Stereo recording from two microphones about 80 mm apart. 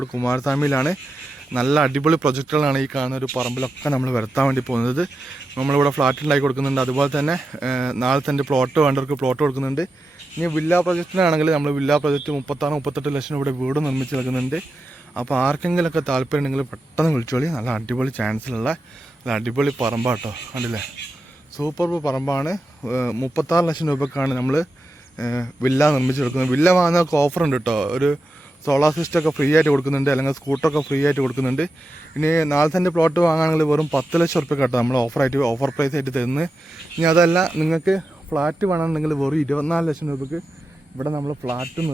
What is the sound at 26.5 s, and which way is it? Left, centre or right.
Speech, left.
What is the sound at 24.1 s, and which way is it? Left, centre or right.
Speech, left.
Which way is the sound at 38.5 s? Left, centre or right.
Right.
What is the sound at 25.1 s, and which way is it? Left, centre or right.
Speech, left.